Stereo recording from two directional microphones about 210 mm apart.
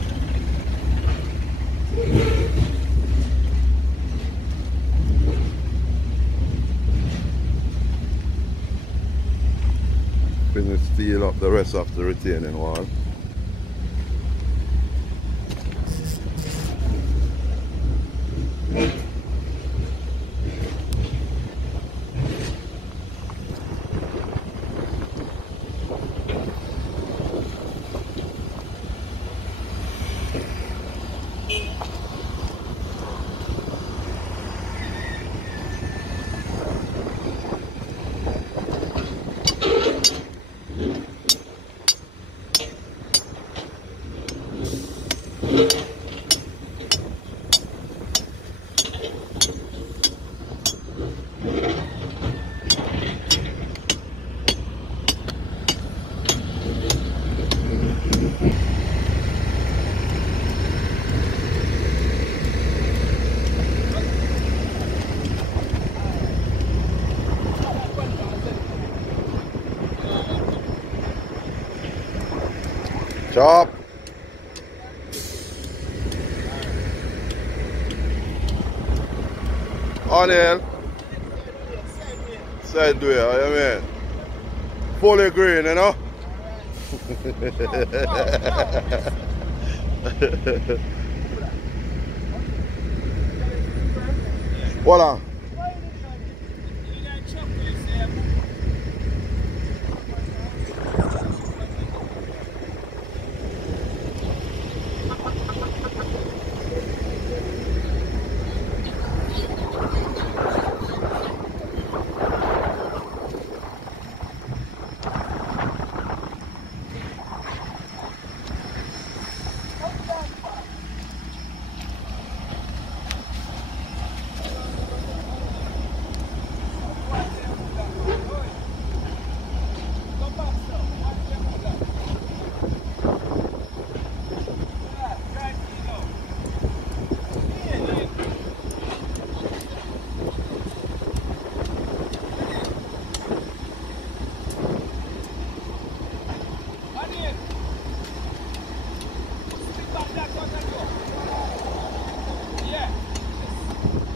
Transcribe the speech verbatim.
Finish steel up the rest of the retaining wall. Chop. On in. Side way, what you mean? Fully green, you know? Voila.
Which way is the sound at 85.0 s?
5° left (ahead or behind).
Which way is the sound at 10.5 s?
15° left (ahead or behind).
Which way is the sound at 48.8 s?
30° right (ahead or behind).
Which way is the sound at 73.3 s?
Centre (ahead or behind).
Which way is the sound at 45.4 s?
25° right (ahead or behind).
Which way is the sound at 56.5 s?
25° left (ahead or behind).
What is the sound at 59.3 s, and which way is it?
Vehicle, 45° left (ahead or behind).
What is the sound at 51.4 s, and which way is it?
Vehicle, 35° right (ahead or behind).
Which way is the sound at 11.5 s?
Centre (ahead or behind).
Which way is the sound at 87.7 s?
Centre (ahead or behind).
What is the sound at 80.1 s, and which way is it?
Speech, 5° left (ahead or behind).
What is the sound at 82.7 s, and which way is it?
Speech, 5° left (ahead or behind).